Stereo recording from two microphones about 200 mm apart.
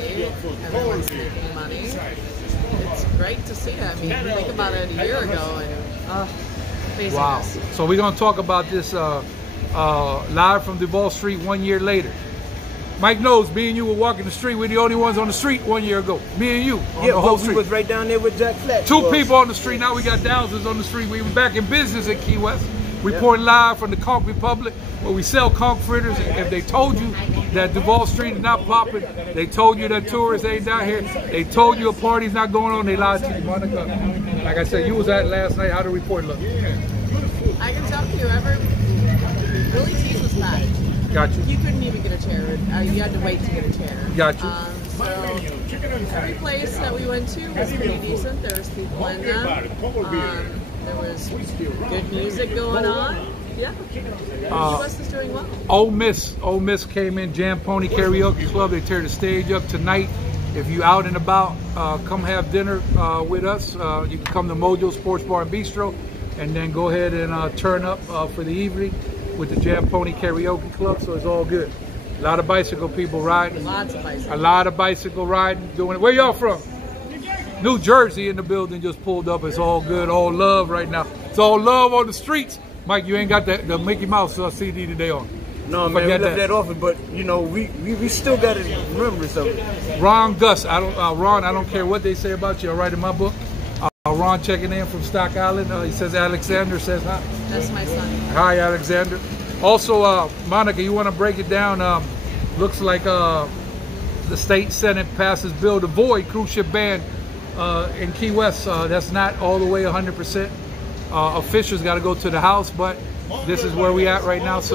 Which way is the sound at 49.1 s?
20° left (ahead or behind).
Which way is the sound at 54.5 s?
10° right (ahead or behind).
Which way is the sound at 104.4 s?
5° right (ahead or behind).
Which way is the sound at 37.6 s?
20° left (ahead or behind).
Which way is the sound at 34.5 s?
Centre (ahead or behind).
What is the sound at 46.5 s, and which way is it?
A woman's voice, 20° left (ahead or behind).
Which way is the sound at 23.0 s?
5° right (ahead or behind).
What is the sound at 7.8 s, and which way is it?
Speech, 5° right (ahead or behind).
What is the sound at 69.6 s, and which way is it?
Speech, 5° right (ahead or behind).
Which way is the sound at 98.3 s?
Centre (ahead or behind).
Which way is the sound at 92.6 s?
Centre (ahead or behind).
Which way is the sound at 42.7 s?
20° left (ahead or behind).